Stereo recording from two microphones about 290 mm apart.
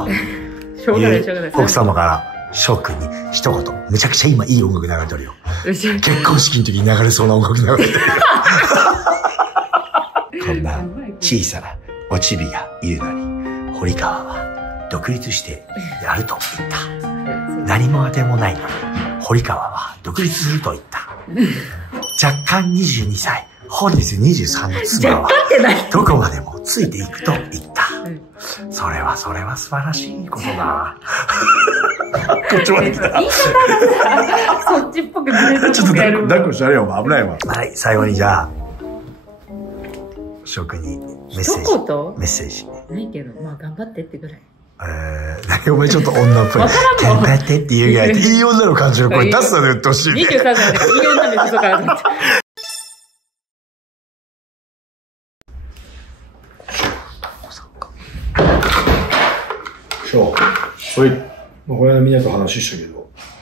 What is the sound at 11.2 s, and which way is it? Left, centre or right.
Speech, centre.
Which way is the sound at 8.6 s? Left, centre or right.
Centre.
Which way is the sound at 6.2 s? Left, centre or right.
Centre.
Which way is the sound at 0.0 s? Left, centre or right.
Centre.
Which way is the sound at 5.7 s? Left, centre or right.
Centre.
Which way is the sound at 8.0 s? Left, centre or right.
Centre.